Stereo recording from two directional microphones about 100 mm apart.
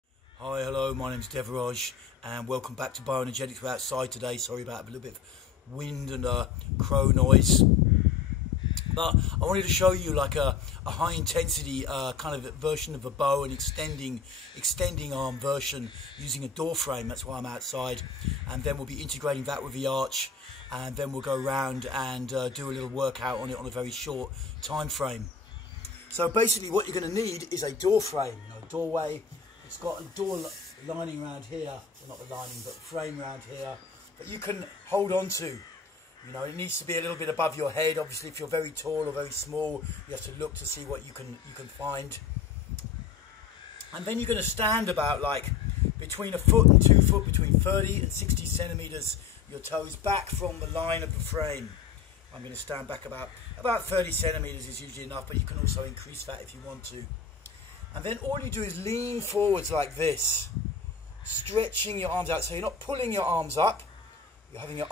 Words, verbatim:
Hi, hello, my name is Devaraj and welcome back to Bioenergetics. We're outside today, sorry about a little bit of wind and uh, crow noise. But I wanted to show you like a, a high intensity uh, kind of version of a bow, an extending extending arm version using a door frame. That's why I'm outside. And then we'll be integrating that with the arch, and then we'll go around and uh, do a little workout on it on a very short time frame. So basically what you're going to need is a door frame, you know, doorway. It's got a door lining around here, well, not the lining, but the frame around here that you can hold on to. You know, it needs to be a little bit above your head. Obviously, if you're very tall or very small, you have to look to see what you can you can find. And then you're going to stand about like between a foot and two foot, between thirty and sixty centimeters. Your toes back from the line of the frame. I'm going to stand back about about thirty centimeters is usually enough, but you can also increase that if you want to. And then all you do is lean forwards like this, stretching your arms out. So you're not pulling your arms up, you're having your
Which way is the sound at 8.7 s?
5° left (ahead or behind).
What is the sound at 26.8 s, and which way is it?
A man's voice, 35° left (ahead or behind).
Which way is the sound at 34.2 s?
25° left (ahead or behind).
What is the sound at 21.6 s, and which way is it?
Speech, centre (ahead or behind).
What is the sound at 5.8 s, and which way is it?
A man's voice, centre (ahead or behind).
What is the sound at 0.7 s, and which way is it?
A man's voice, 5° left (ahead or behind).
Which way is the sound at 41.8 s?
30° left (ahead or behind).